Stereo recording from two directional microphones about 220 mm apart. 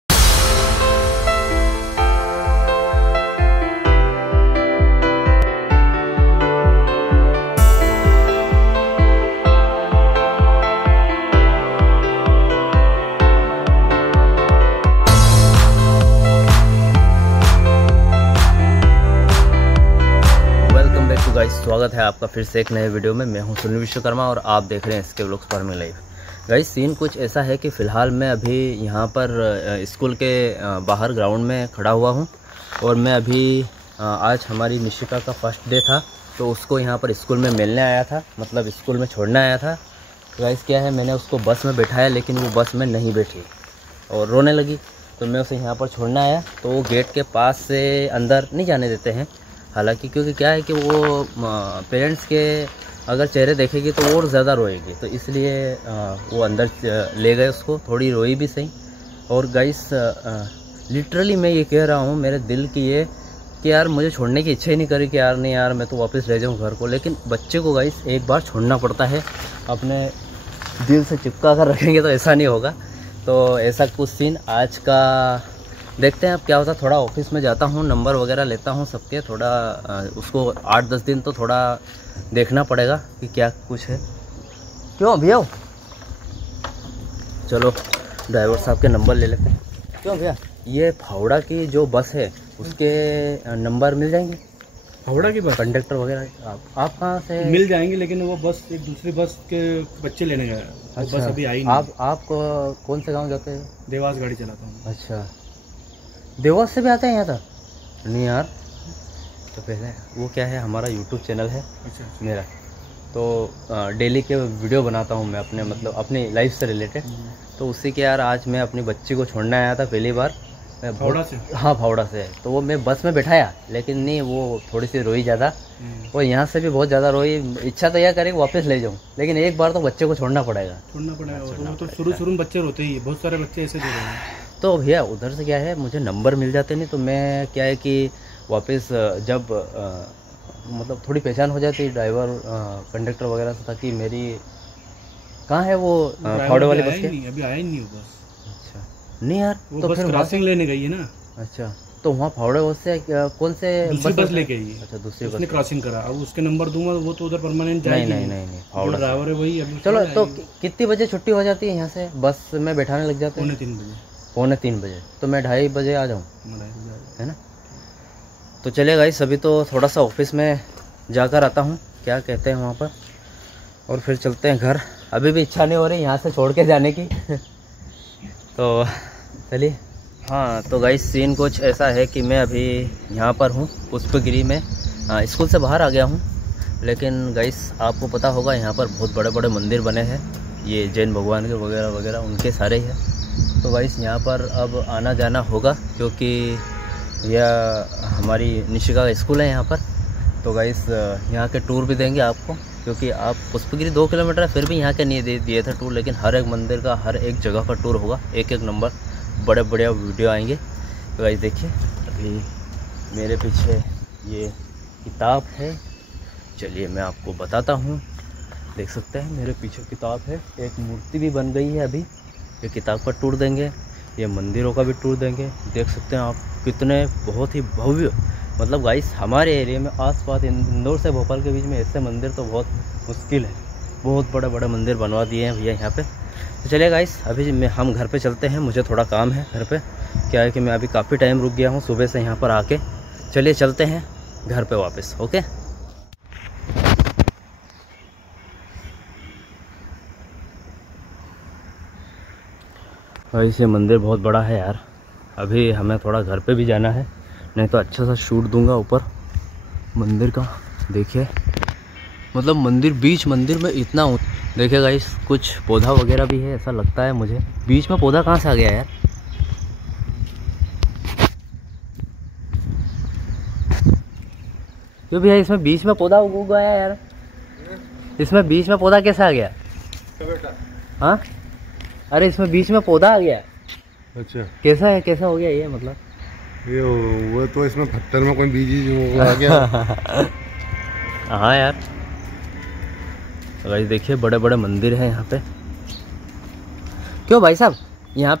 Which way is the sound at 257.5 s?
10° right (ahead or behind).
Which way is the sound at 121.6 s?
10° right (ahead or behind).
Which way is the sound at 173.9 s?
10° right (ahead or behind).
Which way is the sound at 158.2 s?
Centre (ahead or behind).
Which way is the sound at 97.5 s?
45° right (ahead or behind).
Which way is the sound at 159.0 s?
35° right (ahead or behind).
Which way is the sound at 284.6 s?
10° right (ahead or behind).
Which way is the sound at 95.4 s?
15° right (ahead or behind).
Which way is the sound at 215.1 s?
5° right (ahead or behind).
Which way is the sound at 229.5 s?
Centre (ahead or behind).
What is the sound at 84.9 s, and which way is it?
Speech, 5° left (ahead or behind).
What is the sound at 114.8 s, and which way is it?
Speech, 10° right (ahead or behind).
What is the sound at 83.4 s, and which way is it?
Speech, centre (ahead or behind).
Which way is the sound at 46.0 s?
15° right (ahead or behind).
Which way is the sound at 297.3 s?
15° right (ahead or behind).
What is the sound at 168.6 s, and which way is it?
Speech, centre (ahead or behind).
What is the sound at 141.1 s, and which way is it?
Cricket, 5° right (ahead or behind).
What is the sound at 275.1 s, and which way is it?
Speech, 10° right (ahead or behind).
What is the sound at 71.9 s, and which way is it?
Speech, 10° right (ahead or behind).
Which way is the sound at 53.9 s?
15° left (ahead or behind).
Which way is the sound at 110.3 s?
5° right (ahead or behind).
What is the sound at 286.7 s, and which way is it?
Speech, 55° right (ahead or behind).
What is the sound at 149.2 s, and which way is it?
Cricket, 5° right (ahead or behind).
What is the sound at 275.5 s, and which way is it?
Speech, 10° right (ahead or behind).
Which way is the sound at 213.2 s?
15° right (ahead or behind).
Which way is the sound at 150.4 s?
40° right (ahead or behind).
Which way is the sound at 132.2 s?
35° right (ahead or behind).